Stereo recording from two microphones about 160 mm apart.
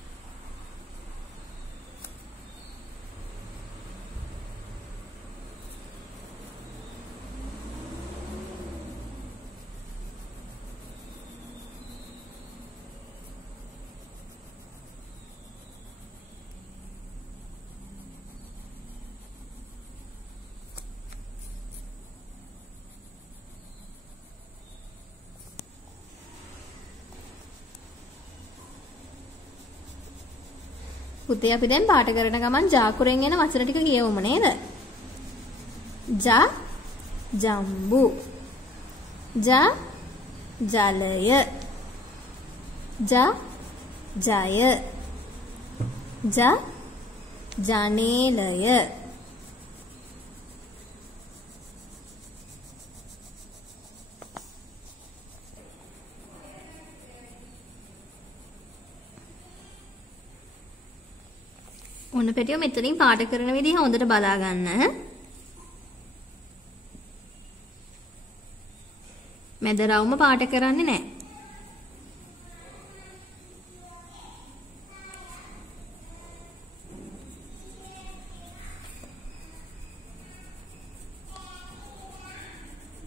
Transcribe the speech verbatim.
පුතේ අපි දැන් පාට කරන ගමන් ජාකුරෙන් එන වචන ටික කියවමු නේද? ජ ජම්බු, ජ ජලය, ජ ජය, ජ ජනේලය, ඔන්න පැටියෝ මෙතනින් පාට කරන විදිහ හොඳට බලා ගන්න. මැද රවුම පාට කරන්නේ නැහැ.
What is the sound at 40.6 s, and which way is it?
A woman's voice, 25° left (ahead or behind).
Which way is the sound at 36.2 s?
15° left (ahead or behind).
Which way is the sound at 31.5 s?
20° left (ahead or behind).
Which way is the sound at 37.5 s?
20° left (ahead or behind).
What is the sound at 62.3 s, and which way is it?
A woman's voice, 5° right (ahead or behind).